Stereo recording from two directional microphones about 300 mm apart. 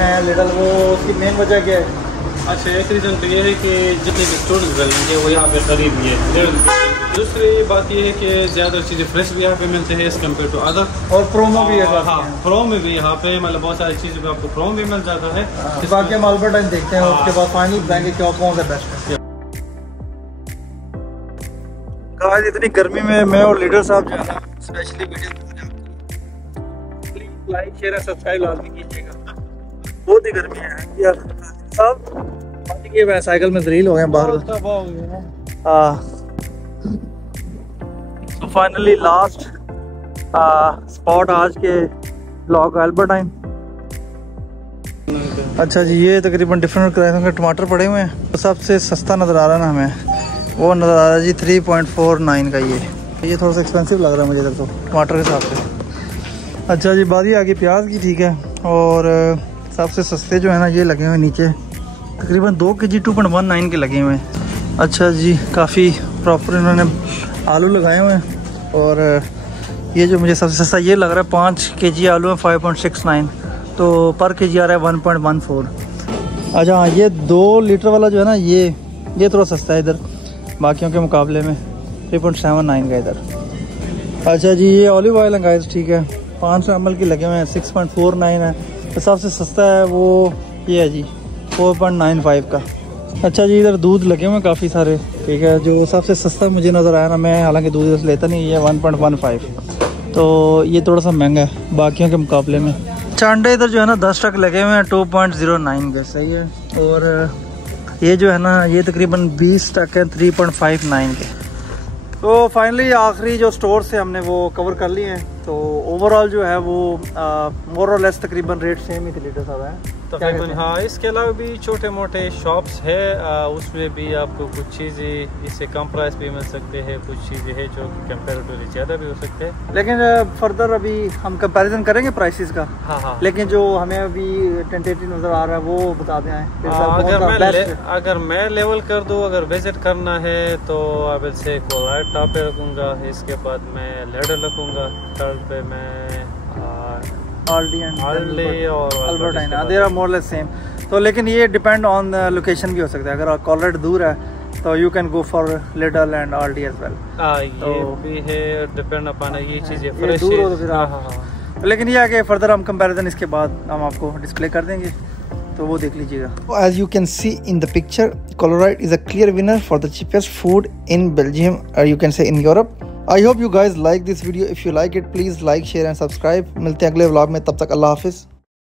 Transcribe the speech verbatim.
Little वो उसकी main वजह क्या है? अच्छा, एक रीज़न तो ये है कि जितने भी स्टूडेंट्स रहेंगे वो यहाँ पे करीब ही है। दूसरी बात ये है कि ज़्यादा चीज़ें फ्रेश भी यहाँ पे मिलते हैं एज़ कम्पेयर टू अदर, और प्रोमो भी है। हाँ, प्रोमो में भी यहाँ पे मतलब बहुत सारी चीज़ें आपको प्रोमो भी मिल जाता है। बाकी हम अल्बर्ट टाइम देखते हैं, उसके बाद फाइनल बताएंगे क्या कौन सा बेस्ट है। आज इतनी गर्मी में मैं और लीडर साहब जो है ना specially video please like share और सब्सक्राइब लाजमी कीजिएगा। बहुत ही गर्मी है यार साहब, ये साइकिल में दलील हो गए बाहर। हाँ, सो फाइनली लास्ट स्पॉट आज के ब्लॉग अल्बर्टाइन। अच्छा जी, ये तकरीबन डिफरेंट किस्म के टमाटर पड़े हुए हैं। तो सबसे सस्ता नज़र आ रहा है ना हमें, वो नज़र आ रहा है जी थ्री पॉइंट फोर नाइन का। ये ये थोड़ा सा एक्सपेंसिव लग रहा है मुझे इधर तो टमाटर के हिसाब से। अच्छा जी, बारी आ गई प्याज की, ठीक है। और सबसे सस्ते जो है ना ये लगे हुए नीचे, तकरीबन दो के जी टू पॉइंट वन नाइन के लगे हुए हैं। अच्छा जी, काफ़ी प्रॉपर इन्होंने आलू लगाए हुए हैं। और ये जो मुझे सबसे सस्ता ये लग रहा है, पाँच के जी आलू है फाइव पॉइंट सिक्स नाइन, तो पर के जी आ रहा है वन पॉइंट वन फोर। अच्छा हाँ, ये दो लीटर वाला जो है ना ये ये थोड़ा सस्ता है इधर बाकियों के मुकाबले में, थ्री पॉइंट सेवन नाइन का इधर। अच्छा जी, ये ऑलिव ऑयल है गाइस, ठीक है, पाँच सौ एम एल की लगे हुए हैं, सिक्स पॉइंट फोर नाइन है। तो सबसे सस्ता है वो ये है जी फोर पॉइंट नाइन फाइव का। अच्छा जी, इधर दूध लगे हुए हैं काफ़ी सारे, ठीक है। जो सबसे सस्ता मुझे नज़र आया ना, मैं हालांकि दूध इधर से लेता नहीं, ये वन पॉइंट वन फाइव, तो ये थोड़ा सा महंगा है बाकियों के मुकाबले में। चांडे इधर जो है ना दस टक लगे हुए हैं टू पॉइंट ज़ीरो नाइन के, सही है। और ये जो है ना ये तकरीबन बीस टक है थ्री पॉइंट फाइव नाइन के। तो फाइनली आखिरी जो स्टोर से हमने वो कवर कर लिए हैं। तो ओवरऑल जो है वो मोर और लेस तकरीबन रेट सेम ही थे लीटर साहब है तकरीबन। हाँ, इसके अलावा भी छोटे मोटे शॉप्स है, आ, उसमें भी आपको कुछ चीज़ें इससे कम प्राइस भी मिल सकते हैं, कुछ चीज़ें हैं जो कंपेरेटिवली ज़्यादा भी हो सकते हैं। लेकिन फर्दर अभी हम कंपैरिजन करेंगे प्राइसेस का। हाँ हाँ, लेकिन जो हमें अभी टेंटेटिव नज़र आ रहा है वो बता दें। अगर मैं ले, अगर मैं लेवल कर दूँ, अगर विजिट करना है तो अब से कोलाइट टॉप पे रखूँगा, इसके बाद मैं लेडर रखूँगा, थर्ड पे मैं आल्डी और अल्बर्टाइन, there are more less same. तो लेकिन ये डिपेंड ऑन लोकेशन भी हो सकता है, अगर कॉलरेट दूर है तो you can go for Lidl and आल्डी as well. ये भी है, डिपेंड अपॉन ये चीज़ें फ्रेश दूर हो तो फिर आप। लेकिन ये आगे फर्दर हम कंपैरिजन इसके बाद हम आपको डिस्प्ले कर देंगे, तो वो देख लीजिएगा। As you can see in the picture, Colruyt is a clear winner for the cheapest food in Belgium, or you can say in Europe. I hope you guys like this video. If you like it, please like, share and subscribe. मिलते हैं अगले vlog में, तब तक अल्लाह हाफिज़।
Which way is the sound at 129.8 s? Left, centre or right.
Centre.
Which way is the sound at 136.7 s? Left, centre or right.
Centre.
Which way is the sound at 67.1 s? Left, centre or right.
Centre.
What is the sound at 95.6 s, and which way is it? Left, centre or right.
Music, right.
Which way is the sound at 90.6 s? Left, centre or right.
Centre.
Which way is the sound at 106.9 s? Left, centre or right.
Left.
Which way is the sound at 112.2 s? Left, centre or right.
Centre.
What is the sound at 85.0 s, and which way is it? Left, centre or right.
Speech, centre.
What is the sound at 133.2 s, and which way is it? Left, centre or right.
Speech, centre.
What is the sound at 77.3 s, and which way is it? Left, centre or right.
Speech, right.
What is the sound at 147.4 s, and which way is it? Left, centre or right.
Speech, centre.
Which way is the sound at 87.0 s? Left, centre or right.
Centre.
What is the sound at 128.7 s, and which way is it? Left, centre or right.
Speech, centre.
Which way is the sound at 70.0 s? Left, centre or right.
Centre.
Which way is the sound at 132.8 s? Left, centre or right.
Centre.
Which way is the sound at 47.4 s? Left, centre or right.
Centre.